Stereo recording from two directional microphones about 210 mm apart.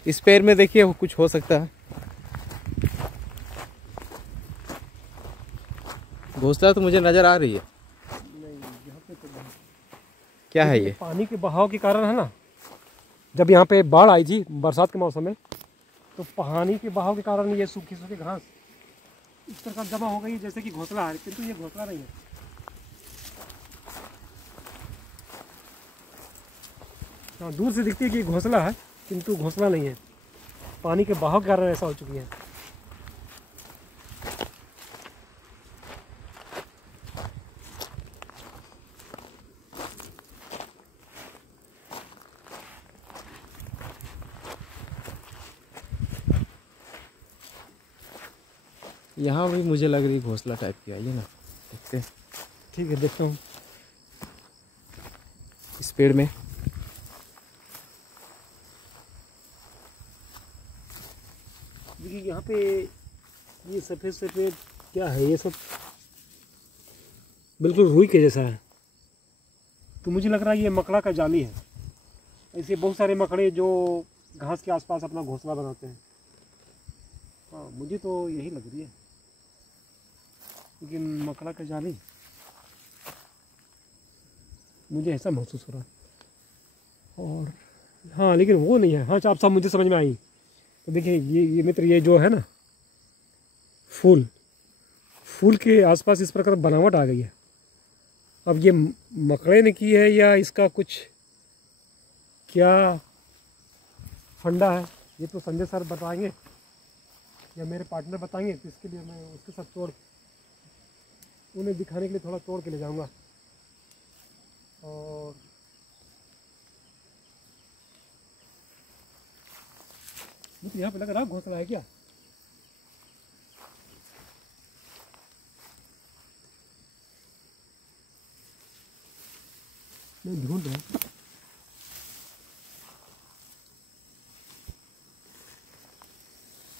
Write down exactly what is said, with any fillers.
इस पैर में देखिए कुछ हो सकता है। घोंसला तो मुझे नजर आ रही है। नहीं, यहाँ पे तो नहीं। क्या है ये? पानी के बहाव के कारण है ना। जब यहाँ पे बाढ़ आई थी बरसात के मौसम में, तो पानी के बहाव के कारण ये सूखी सूखी घास इस तरह जमा हो गई जैसे कि घोंसला है, किंतु ये घोंसला नहीं है। हाँ, दूर से दिखती है कि घोंसला है, किंतु घोंसला नहीं है। पानी के बहाव के कारण ऐसा हो चुकी है। यहाँ भी मुझे लग रही घोंसला टाइप की आई है ना, देखते हैं। ठीक है, देखता हूँ इस पेड़ में। देखिए यहाँ पे ये सफ़ेद सफ़ेद क्या है, ये सब बिल्कुल रुई के जैसा है। तो मुझे लग रहा है ये मकड़ा का जाली है। ऐसे बहुत सारे मकड़े जो घास के आसपास अपना घोंसला बनाते हैं। हाँ, मुझे तो यही लग रही है, लेकिन मकड़ा का जाली मुझे ऐसा महसूस हो रहा है। और हाँ, लेकिन वो नहीं है। हाँ, आप सब मुझे समझ में आई। तो देखिए ये ये मित्र, ये जो है ना फूल फूल के आसपास इस प्रकार बनावट आ गई है। अब ये मकड़े ने की है या इसका कुछ क्या फंडा है, ये तो संजय सर बताएंगे या मेरे पार्टनर बताएंगे। तो इसके लिए मैं उसके साथ तोड़ उन्हें दिखाने के लिए थोड़ा तोड़ के ले जाऊंगा। और मुझे यहाँ पे लग रहा घोंसला है क्या? मैं ढूंढ रहा हूँ।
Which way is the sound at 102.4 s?
50° left (ahead or behind).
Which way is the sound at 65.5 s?
Centre (ahead or behind).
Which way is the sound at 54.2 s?
15° left (ahead or behind).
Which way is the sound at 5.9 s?
20° left (ahead or behind).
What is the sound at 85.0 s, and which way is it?
Speech, 5° left (ahead or behind).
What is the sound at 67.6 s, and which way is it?
Speech, 30° left (ahead or behind).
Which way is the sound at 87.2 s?
40° left (ahead or behind).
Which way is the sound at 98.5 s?
55° left (ahead or behind).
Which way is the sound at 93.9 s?
50° left (ahead or behind).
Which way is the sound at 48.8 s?
20° left (ahead or behind).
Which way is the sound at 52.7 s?
60° left (ahead or behind).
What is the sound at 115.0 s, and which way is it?
Cricket, 20° left (ahead or behind).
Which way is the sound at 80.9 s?
Centre (ahead or behind).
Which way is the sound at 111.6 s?
10° left (ahead or behind).